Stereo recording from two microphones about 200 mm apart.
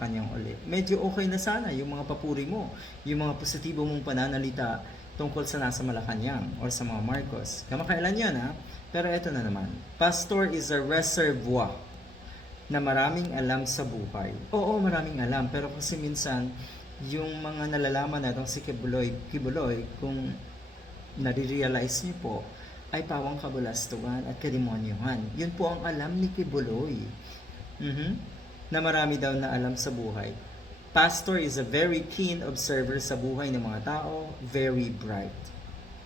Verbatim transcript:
kanyang uli. Medyo okay na sana yung mga papuri mo, yung mga positibo mong pananalita tungkol sa nasa Malacanang or sa mga Marcos. Kamakailan yan ha? Pero eto na naman. Pastor is a reservoir na maraming alam sa buhay. Oo, maraming alam. Pero kasi minsan, yung mga nalalaman natong si Kibuloy, Kibuloy, kung nare-realize niyo po, ay pawang kabulastugan at kademonyuhan. Yun po ang alam ni Kibuloy. Mm-hmm. Na marami daw na alam sa buhay. Pastor is a very keen observer sa buhay ng mga tao, very bright.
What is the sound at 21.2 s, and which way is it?
Speech, 15° left (ahead or behind).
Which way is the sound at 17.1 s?
20° left (ahead or behind).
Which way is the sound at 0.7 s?
15° left (ahead or behind).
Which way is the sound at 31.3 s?
15° left (ahead or behind).